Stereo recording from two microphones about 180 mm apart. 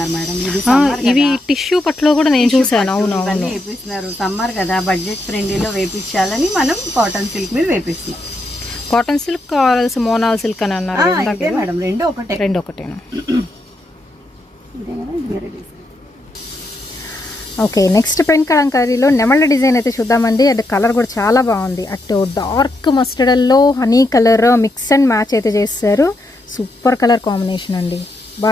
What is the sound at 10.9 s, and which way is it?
Speech, 20° right (ahead or behind).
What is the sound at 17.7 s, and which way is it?
Speech, 20° left (ahead or behind).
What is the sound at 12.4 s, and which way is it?
Speech, 5° left (ahead or behind).